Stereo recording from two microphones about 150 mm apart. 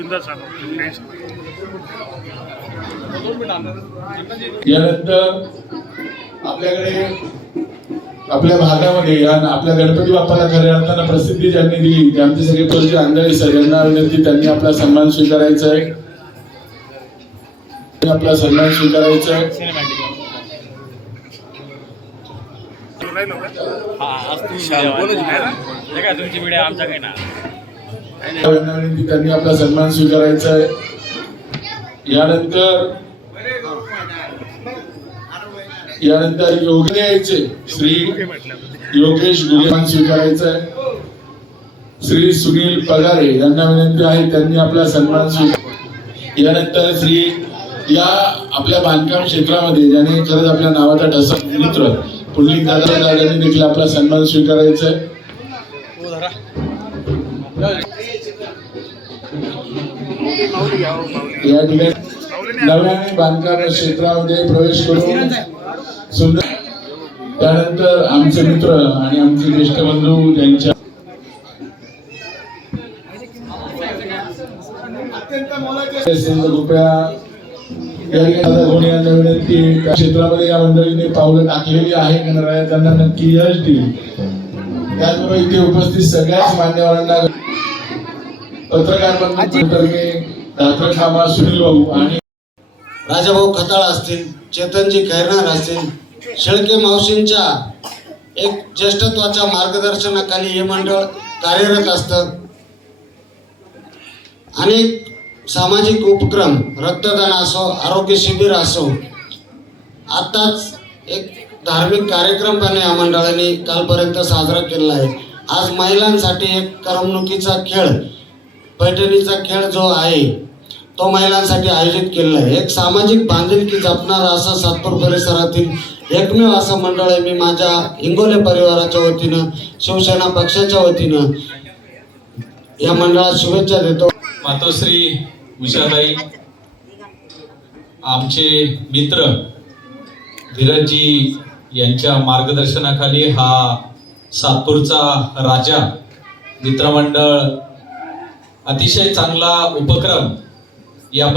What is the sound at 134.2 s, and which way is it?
A man's voice, 30° left (ahead or behind).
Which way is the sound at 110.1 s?
45° left (ahead or behind).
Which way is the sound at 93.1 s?
45° left (ahead or behind).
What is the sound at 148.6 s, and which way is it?
A man's voice, 30° left (ahead or behind).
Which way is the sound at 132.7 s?
40° left (ahead or behind).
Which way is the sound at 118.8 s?
40° left (ahead or behind).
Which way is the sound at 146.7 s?
25° left (ahead or behind).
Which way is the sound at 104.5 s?
45° left (ahead or behind).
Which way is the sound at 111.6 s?
40° left (ahead or behind).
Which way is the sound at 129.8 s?
45° left (ahead or behind).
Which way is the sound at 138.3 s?
30° left (ahead or behind).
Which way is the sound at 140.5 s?
30° left (ahead or behind).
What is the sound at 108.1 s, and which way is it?
A man's voice, 45° left (ahead or behind).